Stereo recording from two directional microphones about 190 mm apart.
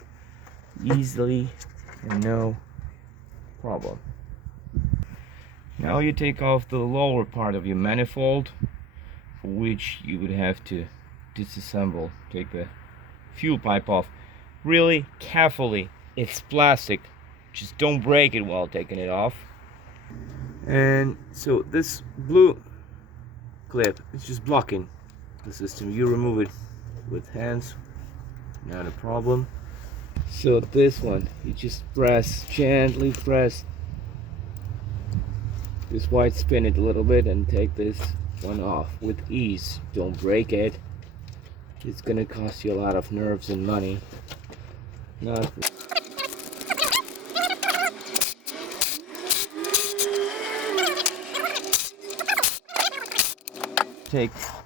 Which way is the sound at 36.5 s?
45° right (ahead or behind).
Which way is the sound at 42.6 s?
45° right (ahead or behind).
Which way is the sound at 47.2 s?
Centre (ahead or behind).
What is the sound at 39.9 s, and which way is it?
Speech, 50° right (ahead or behind).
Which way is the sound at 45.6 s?
5° right (ahead or behind).